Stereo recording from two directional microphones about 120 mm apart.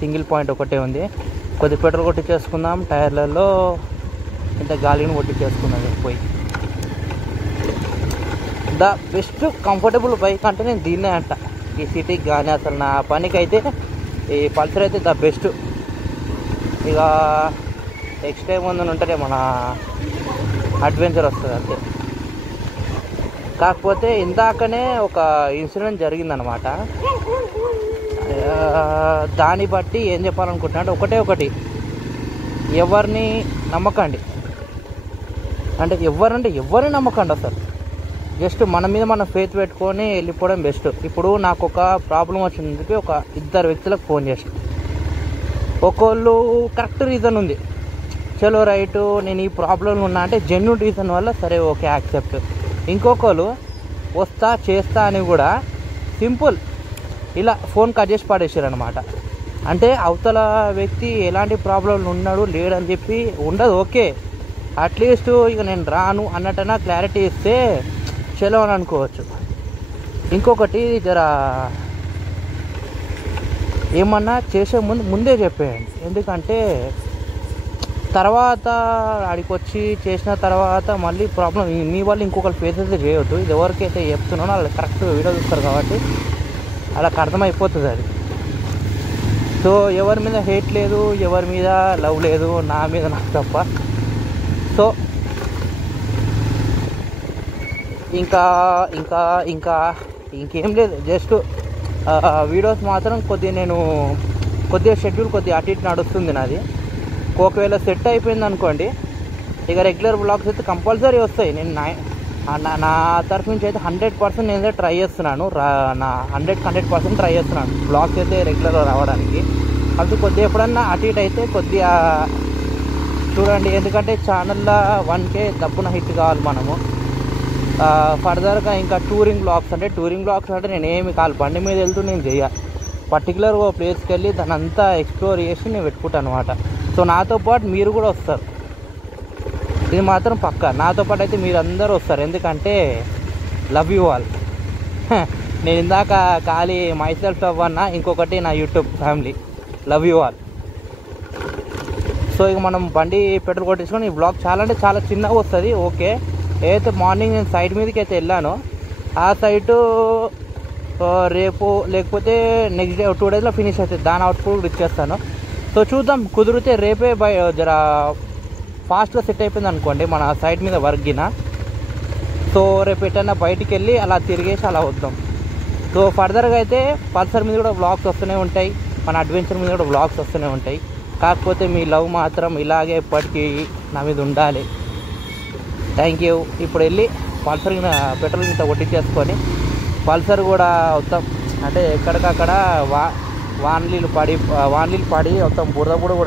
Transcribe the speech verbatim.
Single point ఒకటే ఉంది. కొద్ది పెట్రోల్ కొట్టించేసుకుందాం, టైర్లలో ఇంత గాలిని కొట్టించేసుకున్నది పోయి. ద బెస్ట్ కంఫర్టబుల్ బైక్ అంటే నేను దీన్నే అంట ఈ సిటీకి కానీ. అసలు నా పనికి అయితే ఈ పల్సర్ అయితే ద బెస్ట్. ఇక నెక్స్ట్ టైం ముందు ఉంటే మన అడ్వెంచర్ వస్తుంది అంతే. కాకపోతే ఇందాకనే ఒక ఇన్సిడెంట్ జరిగిందనమాట. దాన్ని బట్టి ఏం చెప్పాలనుకుంటున్నా అంటే ఒకటే ఒకటి, ఎవరిని నమ్మకండి. అంటే ఎవరంటే ఎవరిని నమ్మకండి అసలు. జస్ట్ మన మీద మనం ఫేత్ పెట్టుకొని వెళ్ళిపోవడం బెస్ట్. ఇప్పుడు నాకు ఒక ప్రాబ్లం వచ్చిందని చెప్పి ఒక ఇద్దరు వ్యక్తులకు ఫోన్ చేసాను. ఒకళ్ళు కరెక్ట్ రీజన్ ఉంది, చలో రైటు నేను ఈ ప్రాబ్లంలో ఉన్నా అంటే జెన్యూన్ రీజన్ వల్ల సరే ఓకే యాక్సెప్ట్. ఇంకొకరు వస్తా చేస్తా అని కూడా సింపుల్ ఇలా ఫోన్ కట్ చేసి పడేసారు అనమాట. అంటే అవతల వ్యక్తి ఎలాంటి ప్రాబ్లంలు ఉన్నాడు లేడని చెప్పి ఉండదు. ఓకే అట్లీస్ట్ ఇక నేను రాను అన్నట్టన్నా క్లారిటీ ఇస్తే చలో అని అనుకోవచ్చు. ఇంకొకటి జర ఏమన్నా చేసే ముందు ముందే చెప్పేయండి. ఎందుకంటే తర్వాత ఆడికి వచ్చి చేసిన తర్వాత మళ్ళీ ప్రాబ్లం మీ వాళ్ళు ఇంకొకరు ఫేస్ అయితే చేయొద్దు. ఇది ఎవరికైతే చెప్తున్నానో వాళ్ళు కరెక్ట్ వీడియో చూస్తారు కాబట్టి వాళ్ళకి అర్థమైపోతుంది అది. సో ఎవరి మీద హేట్ లేదు, ఎవరి మీద లవ్ లేదు, నా మీద నాకు తప్ప. సో ఇంకా ఇంకా ఇంకా ఇంకేం లేదు, జస్ట్ వీడియోస్ మాత్రం కొద్దిగా నేను కొద్దిగా షెడ్యూల్ కొద్దిగా అటు ఇటు నడుస్తుంది నాది. ఒకవేళ సెట్ అయిపోయింది అనుకోండి ఇక రెగ్యులర్ బ్లాగ్స్ అయితే కంపల్సరీ వస్తాయి. నేను నా నా తరఫు నుంచి అయితే హండ్రెడ్ పర్సెంట్ నేనైతే ట్రై చేస్తున్నాను, నా హండ్రెడ్ హండ్రెడ్ పర్సెంట్ ట్రై చేస్తున్నాను బ్లాగ్స్ అయితే రెగ్యులర్గా రావడానికి. అది కొద్దిగా ఎప్పుడన్నా అటు ఇటు అయితే కొద్దిగా చూడండి. ఎందుకంటే ఛానల్లో వన్ కే దప్పున హిట్ కావాలి మనము. ఫర్దర్గా ఇంకా టూరింగ్ బ్లాగ్స్ అంటే టూరింగ్ బ్లాగ్స్ అంటే నేను ఏమి కాదు, బండి మీద వెళ్తూ నేను చేయాలి. పర్టికులర్గా ఒక ప్లేస్కి వెళ్ళి దాన్ని అంతా ఎక్స్ప్లోర్ చేసి నేను పెట్టుకుంటాను అనమాట. సో నాతో పాటు మీరు కూడా వస్తారు, ఇది మాత్రం పక్కా. నాతో పాటు అయితే మీరు అందరూ వస్తారు, ఎందుకంటే లవ్ యూ ఆల్. నేను ఇందాక ఖాళీ మై సెల్ఫ్ లవ్ అన్నా, ఇంకొకటి నా YouTube family love you all. So ఇక మనం బండి పెట్రోల్ కొట్టించుకొని ఈ బ్లాగ్ చాలా అంటే చాలా చిన్నగా వస్తుంది. ఓకే ఏదైతే మార్నింగ్ నేను సైడ్ మీదకి అయితే వెళ్ళానో ఆ సైటు రేపు లేకపోతే నెక్స్ట్ డే టూ డేస్లో ఫినిష్ అవుతుంది, దాని అవుట్పుట్ కూడా ఇచ్చేస్తాను. సో చూద్దాం, కుదిరితే రేపే బై జర ఫాస్ట్గా సెట్ అయిపోయింది అనుకోండి మన సైడ్ మీద వర్క్గిన. సో రేపు ఎట్టన్నా బయటికి వెళ్ళి అలా తిరిగేసి అలా వద్దాం. సో ఫర్దర్గా అయితే పల్సర్ మీద కూడా వ్లాగ్స్ వస్తూనే ఉంటాయి, మన అడ్వెంచర్ మీద కూడా వ్లాగ్స్ వస్తూనే ఉంటాయి. కాకపోతే మీ లవ్ మాత్రం ఇలాగే ఎప్పటికీ నా మీద ఉండాలి. Thank you. ఇప్పుడు వెళ్ళి పల్సర్ పెట్రోల్ ఇంత కొట్టించేసుకొని పల్సర్ కూడా మొత్తం అంటే ఎక్కడికక్కడ వా వాన్లీలు పడి వాన్లీలు పడి మొత్తం బురద కూడా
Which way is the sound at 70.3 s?
10° right (ahead or behind).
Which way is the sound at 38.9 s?
5° right (ahead or behind).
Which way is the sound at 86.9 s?
10° right (ahead or behind).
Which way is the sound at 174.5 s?
10° right (ahead or behind).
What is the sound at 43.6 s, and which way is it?
Speech, 5° right (ahead or behind).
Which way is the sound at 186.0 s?
5° right (ahead or behind).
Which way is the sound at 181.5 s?
20° right (ahead or behind).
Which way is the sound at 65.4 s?
10° right (ahead or behind).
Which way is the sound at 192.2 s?
10° right (ahead or behind).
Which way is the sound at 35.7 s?
10° right (ahead or behind).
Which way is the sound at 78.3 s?
Centre (ahead or behind).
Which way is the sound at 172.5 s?
20° right (ahead or behind).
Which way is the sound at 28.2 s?
10° right (ahead or behind).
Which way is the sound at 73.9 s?
10° right (ahead or behind).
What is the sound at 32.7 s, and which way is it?
Speech, 10° right (ahead or behind).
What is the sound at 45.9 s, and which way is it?
Speech, 10° right (ahead or behind).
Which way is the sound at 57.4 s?
15° right (ahead or behind).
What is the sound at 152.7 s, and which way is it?
Speech, 15° right (ahead or behind).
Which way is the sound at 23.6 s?
5° right (ahead or behind).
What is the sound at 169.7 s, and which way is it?
Speech, 15° right (ahead or behind).